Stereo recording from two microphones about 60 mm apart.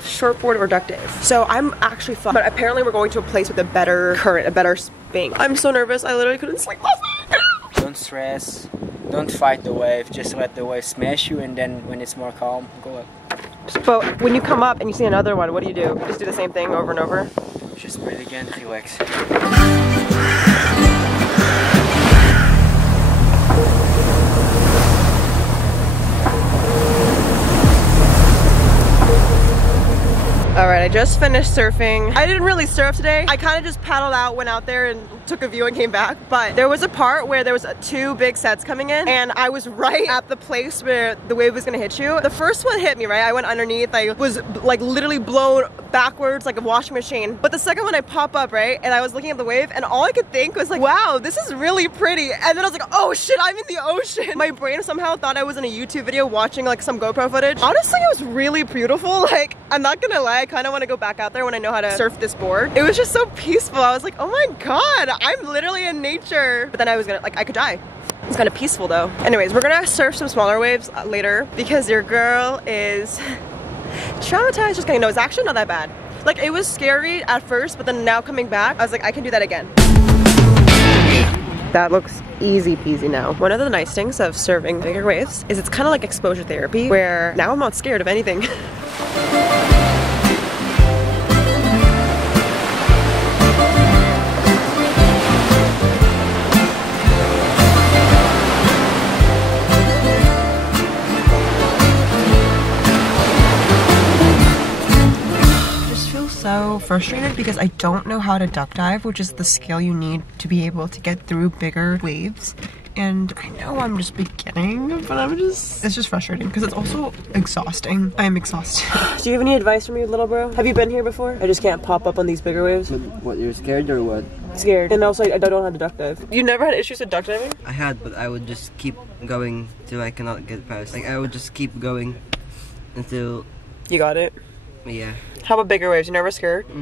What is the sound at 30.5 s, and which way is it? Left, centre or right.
Speech, centre.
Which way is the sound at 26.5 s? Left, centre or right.
Left.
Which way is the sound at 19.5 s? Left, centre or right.
Centre.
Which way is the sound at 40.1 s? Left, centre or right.
Centre.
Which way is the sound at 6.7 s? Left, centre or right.
Centre.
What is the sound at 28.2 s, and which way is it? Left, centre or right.
Boat, centre.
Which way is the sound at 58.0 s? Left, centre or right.
Right.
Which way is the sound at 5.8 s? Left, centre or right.
Centre.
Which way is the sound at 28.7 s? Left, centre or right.
Left.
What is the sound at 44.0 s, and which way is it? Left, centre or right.
Speech, centre.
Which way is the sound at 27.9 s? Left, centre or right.
Right.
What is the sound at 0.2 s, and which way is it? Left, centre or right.
Speech, centre.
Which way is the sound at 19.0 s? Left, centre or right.
Centre.